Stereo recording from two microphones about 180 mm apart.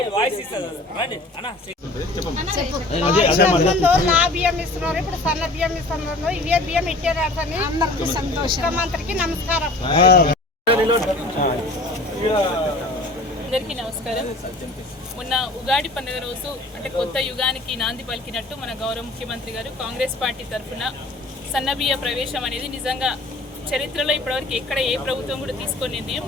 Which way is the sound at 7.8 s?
25° right (ahead or behind).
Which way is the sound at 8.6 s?
10° right (ahead or behind).